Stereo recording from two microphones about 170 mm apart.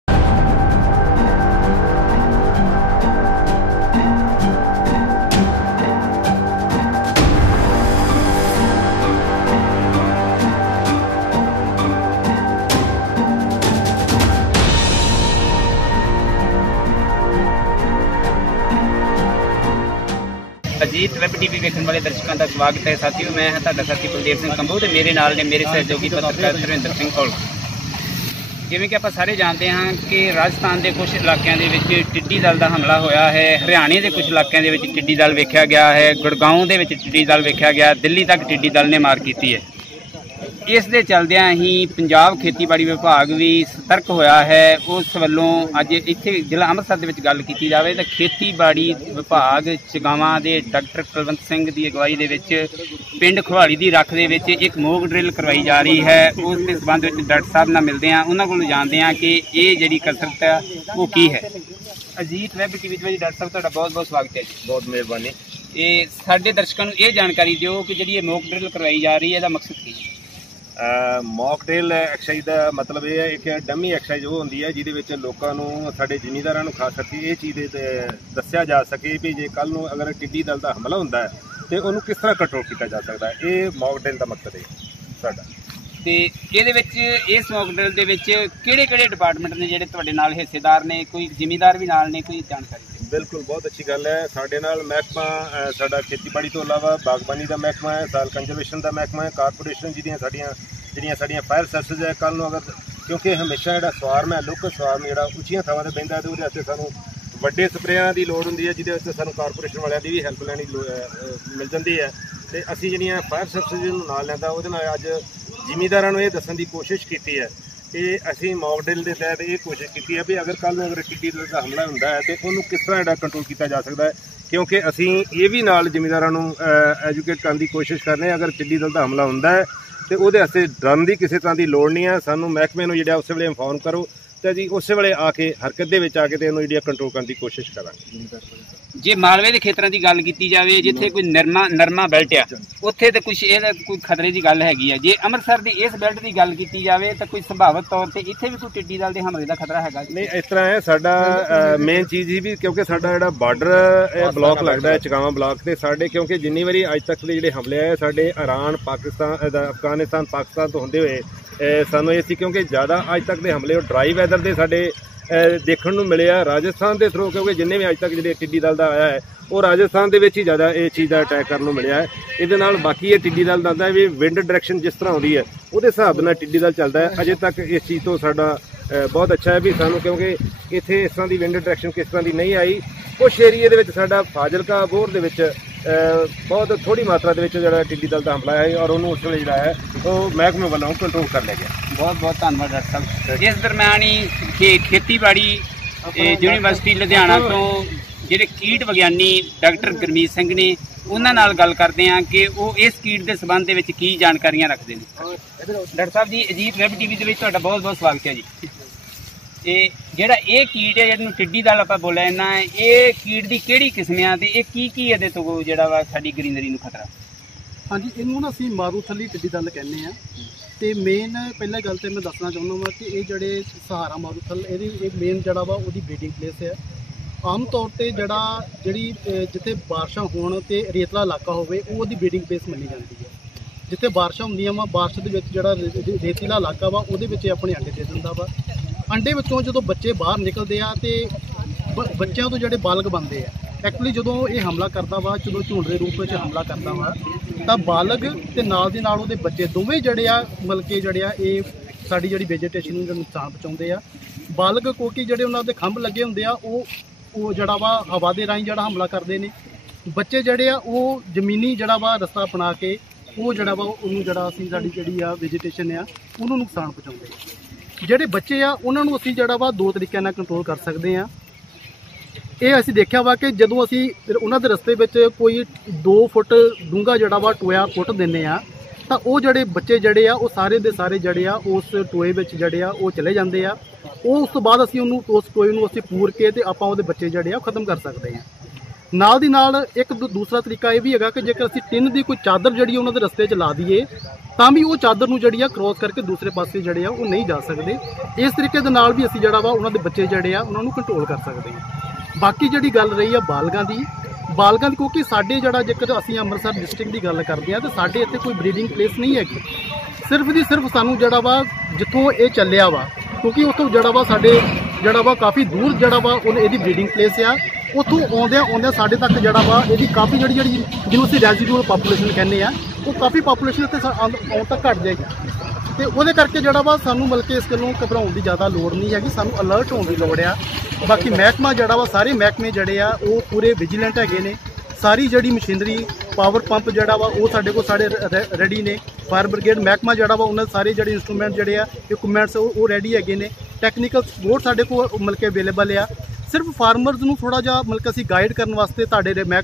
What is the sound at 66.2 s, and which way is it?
Speech, 25° right (ahead or behind).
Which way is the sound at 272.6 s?
5° right (ahead or behind).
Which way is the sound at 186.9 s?
10° right (ahead or behind).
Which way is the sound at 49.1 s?
15° right (ahead or behind).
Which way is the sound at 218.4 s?
10° right (ahead or behind).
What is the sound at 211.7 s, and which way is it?
Speech, 15° left (ahead or behind).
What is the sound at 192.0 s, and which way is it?
Speech, 15° right (ahead or behind).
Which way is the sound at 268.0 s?
5° right (ahead or behind).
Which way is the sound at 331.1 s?
5° right (ahead or behind).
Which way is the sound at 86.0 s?
30° left (ahead or behind).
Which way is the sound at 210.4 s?
30° left (ahead or behind).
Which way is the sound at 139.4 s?
25° right (ahead or behind).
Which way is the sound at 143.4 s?
25° right (ahead or behind).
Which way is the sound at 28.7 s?
Centre (ahead or behind).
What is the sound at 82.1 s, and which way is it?
Speech, 10° right (ahead or behind).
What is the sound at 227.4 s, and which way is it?
Speech, 5° left (ahead or behind).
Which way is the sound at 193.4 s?
10° right (ahead or behind).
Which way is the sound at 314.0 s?
30° left (ahead or behind).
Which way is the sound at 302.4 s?
5° right (ahead or behind).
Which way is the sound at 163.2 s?
Centre (ahead or behind).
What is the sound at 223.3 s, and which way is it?
Speech, 25° right (ahead or behind).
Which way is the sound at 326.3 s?
5° left (ahead or behind).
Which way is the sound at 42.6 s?
10° right (ahead or behind).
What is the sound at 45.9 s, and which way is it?
Speech, 70° right (ahead or behind).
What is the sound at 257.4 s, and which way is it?
Speech, 10° right (ahead or behind).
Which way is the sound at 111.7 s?
15° right (ahead or behind).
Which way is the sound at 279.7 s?
5° right (ahead or behind).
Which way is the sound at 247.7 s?
Centre (ahead or behind).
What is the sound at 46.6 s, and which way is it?
Speech, centre (ahead or behind).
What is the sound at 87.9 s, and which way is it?
Speech, 25° left (ahead or behind).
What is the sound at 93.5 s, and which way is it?
Speech, centre (ahead or behind).